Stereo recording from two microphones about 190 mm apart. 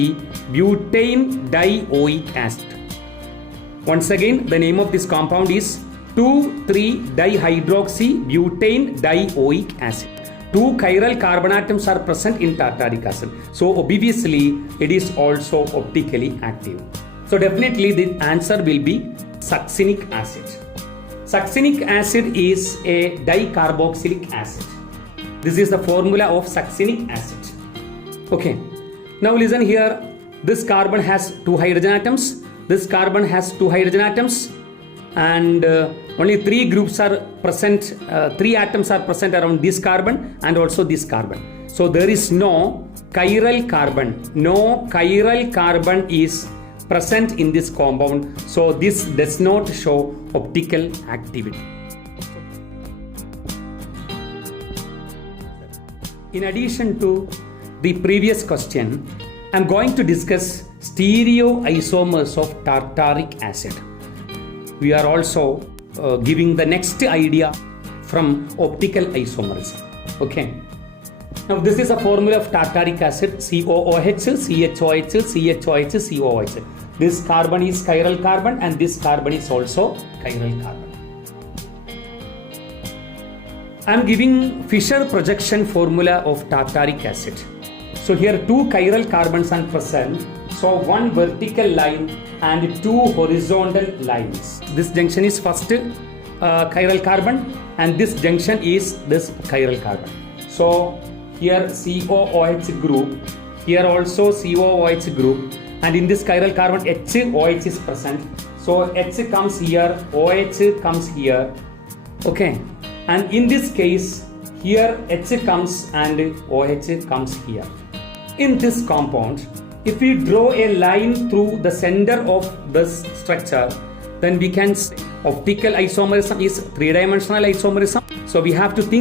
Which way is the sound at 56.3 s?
55° left (ahead or behind).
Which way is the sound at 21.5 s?
55° left (ahead or behind).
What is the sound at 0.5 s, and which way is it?
Speech, 60° left (ahead or behind).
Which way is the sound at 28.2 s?
60° left (ahead or behind).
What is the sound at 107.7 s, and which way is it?
Speech, 55° left (ahead or behind).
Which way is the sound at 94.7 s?
60° left (ahead or behind).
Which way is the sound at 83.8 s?
60° left (ahead or behind).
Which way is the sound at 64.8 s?
60° left (ahead or behind).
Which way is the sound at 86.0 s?
55° left (ahead or behind).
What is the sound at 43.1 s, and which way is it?
Speech, 60° left (ahead or behind).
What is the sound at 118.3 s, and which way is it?
Speech, 60° left (ahead or behind).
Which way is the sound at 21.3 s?
55° left (ahead or behind).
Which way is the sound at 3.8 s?
60° left (ahead or behind).